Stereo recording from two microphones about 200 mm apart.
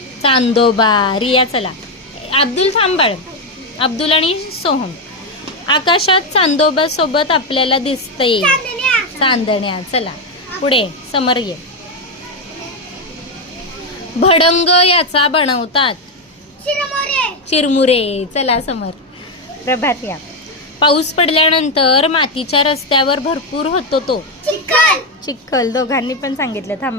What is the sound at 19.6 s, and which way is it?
A woman's voice, 15° left (ahead or behind).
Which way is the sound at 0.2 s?
30° left (ahead or behind).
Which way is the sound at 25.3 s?
15° left (ahead or behind).